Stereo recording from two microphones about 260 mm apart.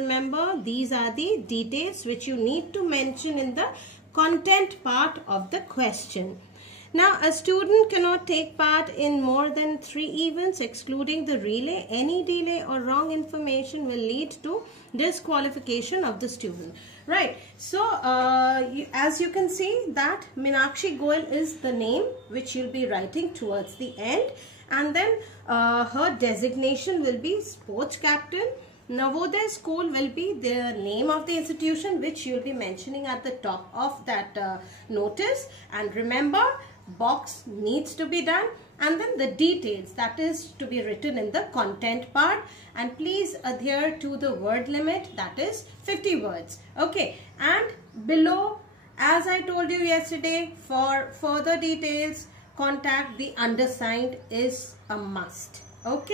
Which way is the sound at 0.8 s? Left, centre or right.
Left.